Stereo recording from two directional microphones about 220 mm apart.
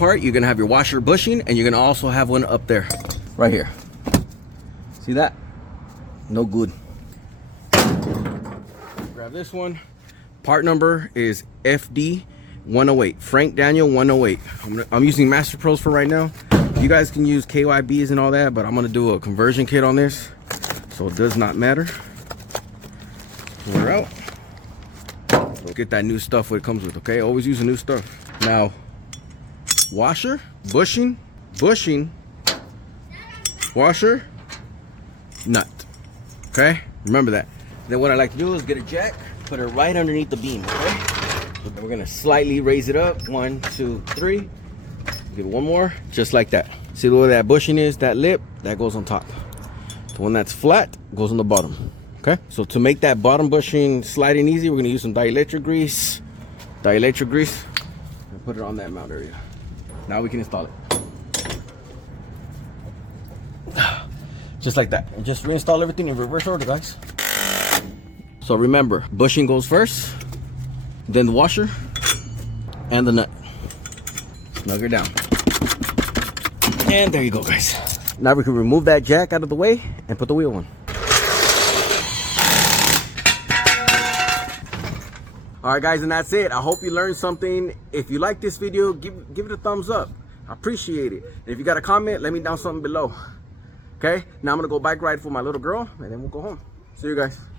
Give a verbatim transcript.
part, you're gonna have your washer bushing, and you're gonna also have one up there, right here. See that? No good. Grab this one. Part number is F D one oh eight, Frank Daniel one oh eight. I'm, gonna, I'm using Master Pros for right now. You guys can use K Y Bs and all that, but I'm gonna do a conversion kit on this, so it does not matter. Pull her out. We'll get that new stuff what it comes with, okay? Always use the new stuff. Now, washer, bushing, bushing, washer, nut, okay? Remember that. Then what I like to do is get a jack, put it right underneath the beam, okay? We're gonna slightly raise it up. One, two, three. Give it one more, just like that. See where that bushing is, that lip, that goes on top. The one that's flat goes on the bottom, okay? So to make that bottom bushing sliding easy, we're gonna use some dielectric grease. Dielectric grease, and put it on that mount area. Now we can install it. Just like that. And just reinstall everything in reverse order, guys. So remember, bushing goes first, then the washer, and the nut. Snug her down. And there you go, guys. Now we can remove that jack out of the way and put the wheel on. All right, guys, and that's it. I hope you learned something. If you like this video, give, give it a thumbs up. I appreciate it. And if you got a comment, let me down something below. Okay, now I'm gonna go bike ride for my little girl, and then we'll go home. See you guys.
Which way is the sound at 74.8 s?
50° left (ahead or behind).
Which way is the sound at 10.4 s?
50° left (ahead or behind).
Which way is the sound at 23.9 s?
50° left (ahead or behind).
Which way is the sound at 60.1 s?
45° left (ahead or behind).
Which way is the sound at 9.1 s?
25° left (ahead or behind).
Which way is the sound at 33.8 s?
50° left (ahead or behind).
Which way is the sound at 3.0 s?
15° left (ahead or behind).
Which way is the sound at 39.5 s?
35° left (ahead or behind).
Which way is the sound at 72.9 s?
25° left (ahead or behind).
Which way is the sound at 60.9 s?
Centre (ahead or behind).